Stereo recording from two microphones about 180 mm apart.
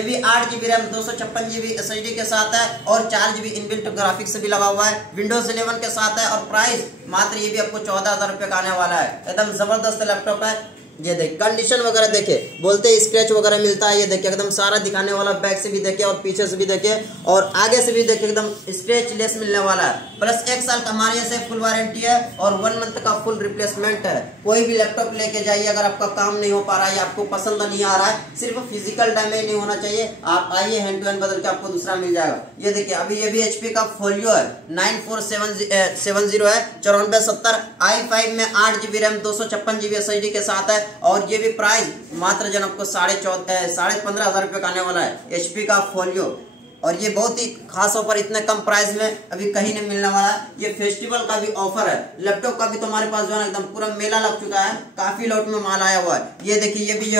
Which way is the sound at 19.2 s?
5° left (ahead or behind).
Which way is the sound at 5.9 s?
Centre (ahead or behind).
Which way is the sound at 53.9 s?
Centre (ahead or behind).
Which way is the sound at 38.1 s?
5° right (ahead or behind).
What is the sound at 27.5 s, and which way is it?
A man's voice, 15° left (ahead or behind).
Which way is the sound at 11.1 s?
10° left (ahead or behind).